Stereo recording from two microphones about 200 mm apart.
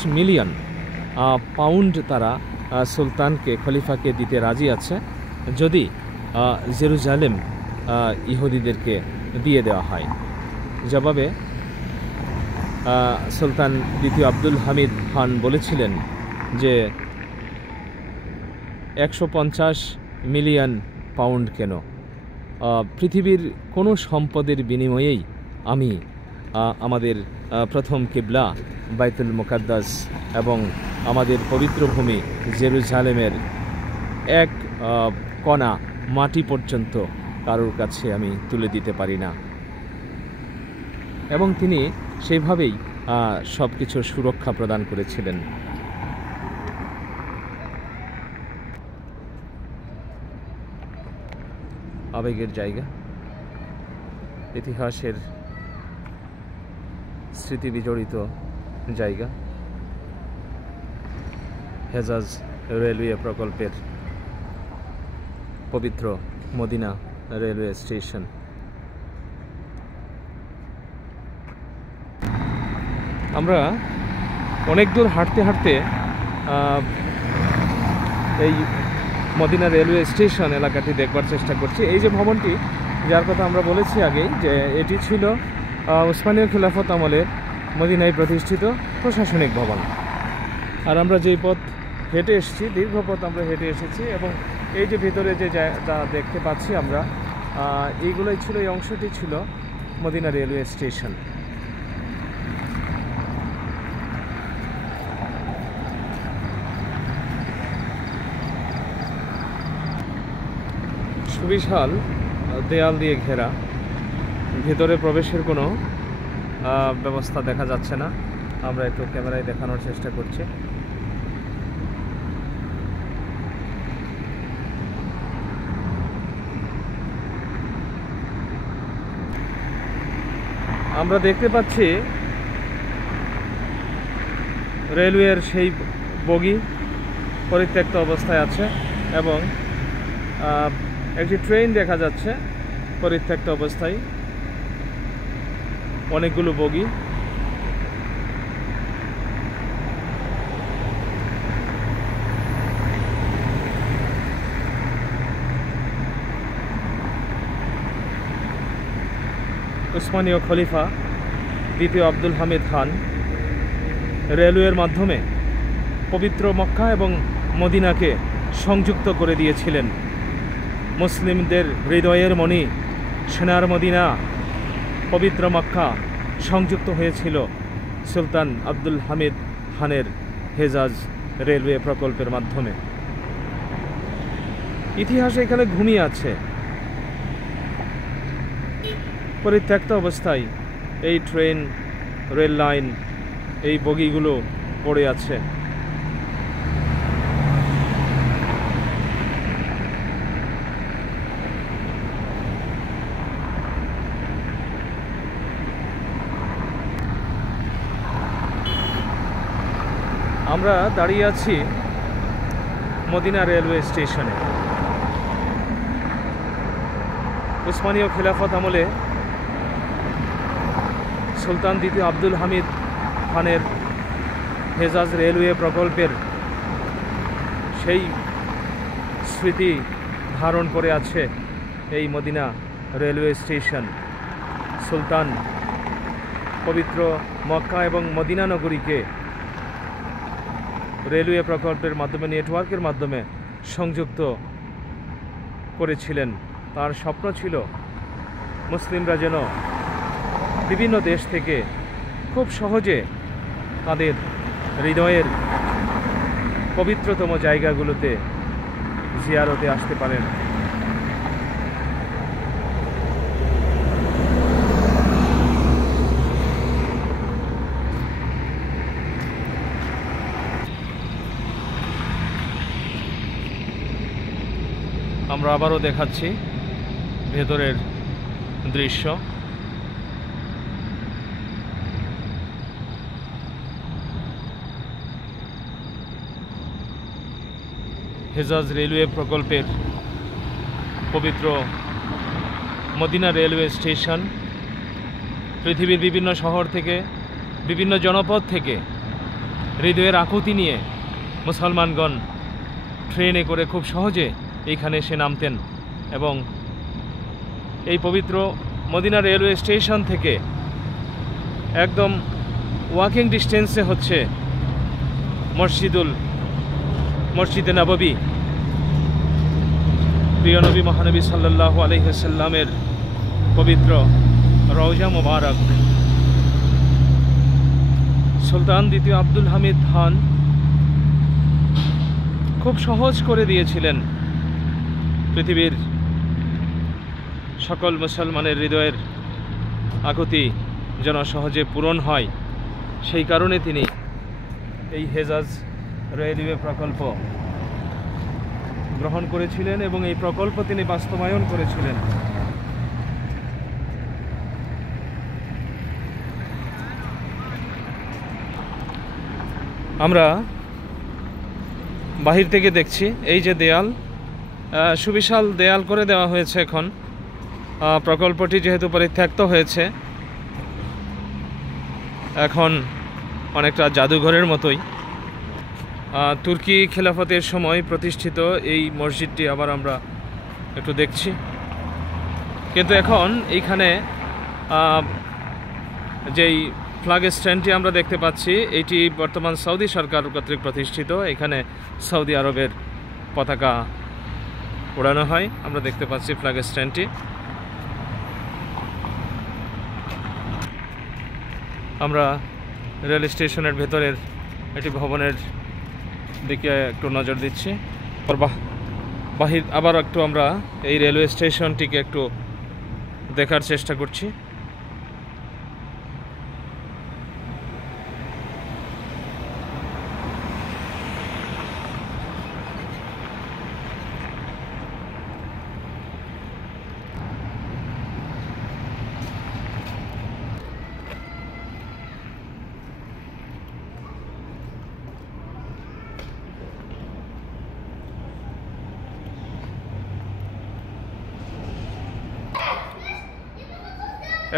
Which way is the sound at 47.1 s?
30° right (ahead or behind).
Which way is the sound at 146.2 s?
5° right (ahead or behind).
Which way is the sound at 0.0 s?
25° right (ahead or behind).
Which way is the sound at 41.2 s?
20° right (ahead or behind).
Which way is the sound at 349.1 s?
5° right (ahead or behind).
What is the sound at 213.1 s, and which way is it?
Speech, centre (ahead or behind).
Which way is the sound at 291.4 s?
5° right (ahead or behind).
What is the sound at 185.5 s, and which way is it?
Speech, 5° right (ahead or behind).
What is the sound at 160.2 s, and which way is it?
Speech, 5° right (ahead or behind).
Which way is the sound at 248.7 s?
10° left (ahead or behind).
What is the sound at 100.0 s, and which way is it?
Speech, 15° right (ahead or behind).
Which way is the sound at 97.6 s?
15° right (ahead or behind).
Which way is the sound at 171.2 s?
5° right (ahead or behind).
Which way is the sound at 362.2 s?
15° right (ahead or behind).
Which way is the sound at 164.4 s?
5° right (ahead or behind).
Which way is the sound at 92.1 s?
20° right (ahead or behind).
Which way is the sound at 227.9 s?
5° left (ahead or behind).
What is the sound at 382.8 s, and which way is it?
Speech, 5° right (ahead or behind).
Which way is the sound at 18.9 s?
25° right (ahead or behind).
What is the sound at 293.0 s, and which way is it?
Speech, 5° right (ahead or behind).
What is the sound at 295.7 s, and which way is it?
Speech, centre (ahead or behind).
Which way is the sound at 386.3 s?
Centre (ahead or behind).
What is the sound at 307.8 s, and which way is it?
Speech, 5° right (ahead or behind).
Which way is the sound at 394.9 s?
Centre (ahead or behind).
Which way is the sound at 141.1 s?
Centre (ahead or behind).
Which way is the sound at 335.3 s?
5° right (ahead or behind).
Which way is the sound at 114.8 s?
Centre (ahead or behind).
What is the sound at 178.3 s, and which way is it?
Speech, 5° right (ahead or behind).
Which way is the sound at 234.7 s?
5° left (ahead or behind).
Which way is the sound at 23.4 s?
25° right (ahead or behind).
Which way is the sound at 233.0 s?
5° left (ahead or behind).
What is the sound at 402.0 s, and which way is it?
A man's voice, 5° right (ahead or behind).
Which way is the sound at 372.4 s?
15° right (ahead or behind).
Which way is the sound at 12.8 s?
20° right (ahead or behind).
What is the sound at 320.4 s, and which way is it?
Speech, 10° right (ahead or behind).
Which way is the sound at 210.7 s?
Centre (ahead or behind).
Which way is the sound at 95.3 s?
10° right (ahead or behind).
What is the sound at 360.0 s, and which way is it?
Speech, 10° right (ahead or behind).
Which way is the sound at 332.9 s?
10° right (ahead or behind).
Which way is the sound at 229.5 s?
5° left (ahead or behind).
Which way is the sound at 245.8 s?
5° left (ahead or behind).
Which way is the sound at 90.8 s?
35° right (ahead or behind).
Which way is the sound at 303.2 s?
Centre (ahead or behind).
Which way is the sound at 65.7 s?
15° right (ahead or behind).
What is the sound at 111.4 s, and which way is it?
Speech, 5° right (ahead or behind).